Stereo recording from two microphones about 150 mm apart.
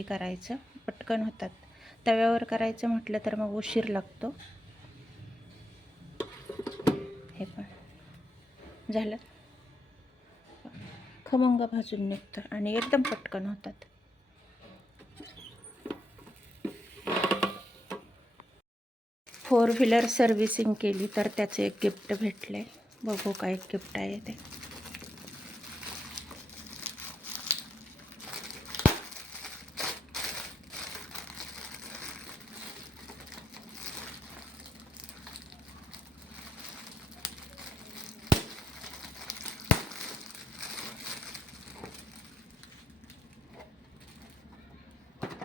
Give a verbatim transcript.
करायचं, पटकन होतात. तव्यावर करायचं म्हटलं तर मग उशीर लागतो. हे पण झालं, खमंग भाजून निघतं आणि एकदम पटकन होतात. फोर व्हीलर सर्व्हिसिंग केली तर त्याचे एक गिफ्ट भेटले. बघू काय गिफ्ट आहे ते.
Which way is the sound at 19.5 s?
5° left (ahead or behind).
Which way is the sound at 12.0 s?
15° left (ahead or behind).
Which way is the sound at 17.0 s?
Centre (ahead or behind).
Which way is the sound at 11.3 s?
35° left (ahead or behind).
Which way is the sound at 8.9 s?
Centre (ahead or behind).